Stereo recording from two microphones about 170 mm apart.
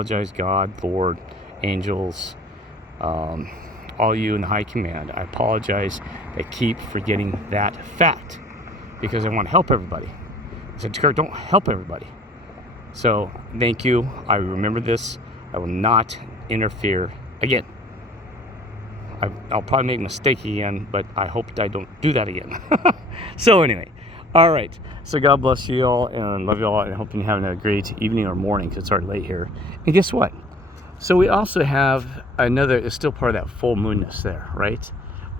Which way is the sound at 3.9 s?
50° right (ahead or behind).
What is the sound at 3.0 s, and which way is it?
Speech, 30° right (ahead or behind).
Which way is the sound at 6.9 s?
45° right (ahead or behind).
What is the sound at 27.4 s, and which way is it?
Speech, 60° right (ahead or behind).